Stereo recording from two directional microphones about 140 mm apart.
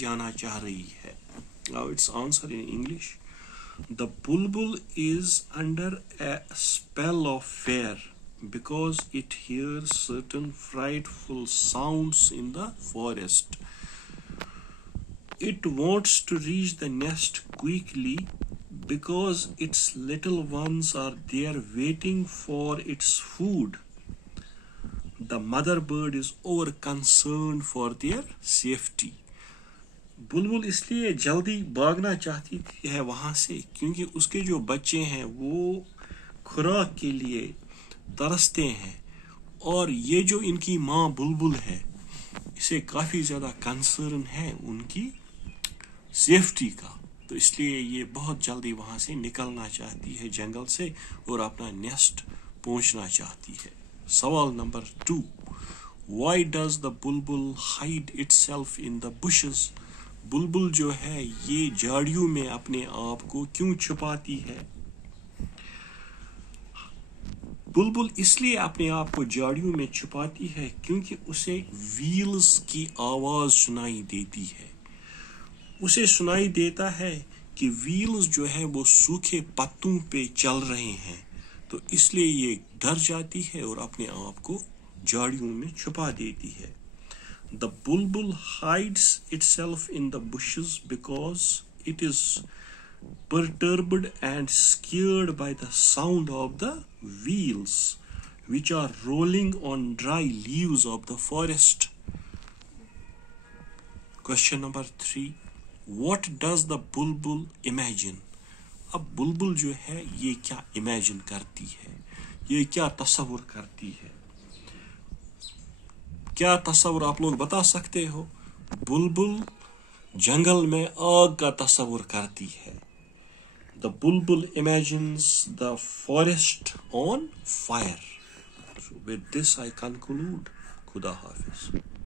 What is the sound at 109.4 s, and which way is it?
Speech, 40° right (ahead or behind).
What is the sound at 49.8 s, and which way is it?
Speech, 40° right (ahead or behind).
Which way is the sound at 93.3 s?
45° right (ahead or behind).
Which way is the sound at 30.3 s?
40° right (ahead or behind).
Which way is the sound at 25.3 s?
40° right (ahead or behind).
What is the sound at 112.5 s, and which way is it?
Speech, 45° right (ahead or behind).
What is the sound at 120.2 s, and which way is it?
Speech, 50° right (ahead or behind).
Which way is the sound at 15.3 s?
40° right (ahead or behind).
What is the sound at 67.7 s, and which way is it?
Speech, 45° right (ahead or behind).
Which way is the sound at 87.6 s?
40° right (ahead or behind).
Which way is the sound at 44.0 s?
40° right (ahead or behind).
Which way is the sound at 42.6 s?
40° right (ahead or behind).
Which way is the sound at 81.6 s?
40° right (ahead or behind).